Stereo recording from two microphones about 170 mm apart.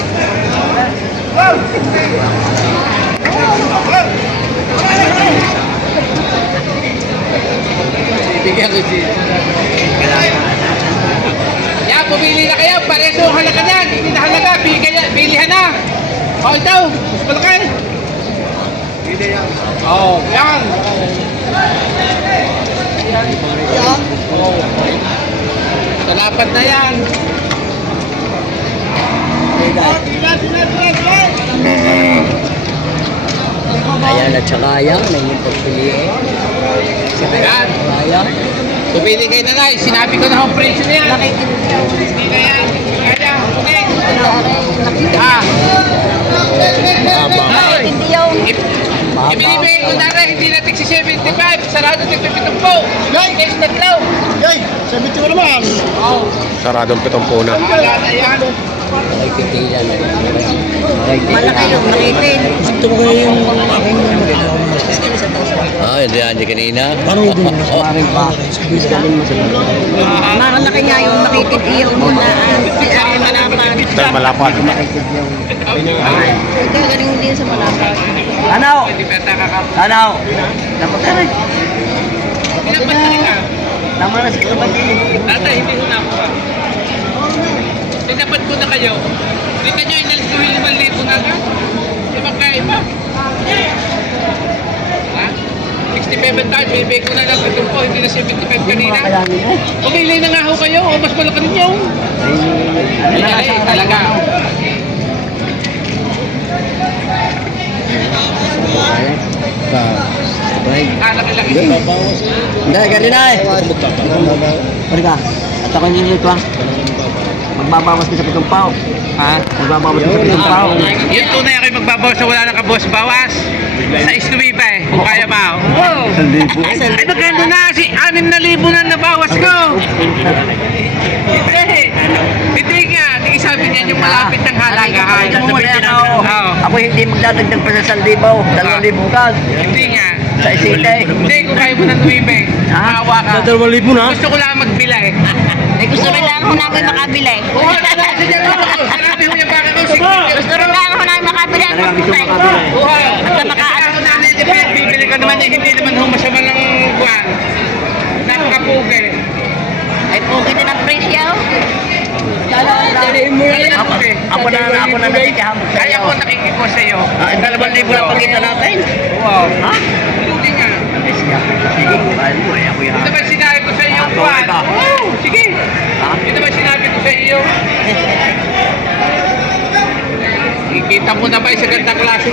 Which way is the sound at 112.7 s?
50° left (ahead or behind).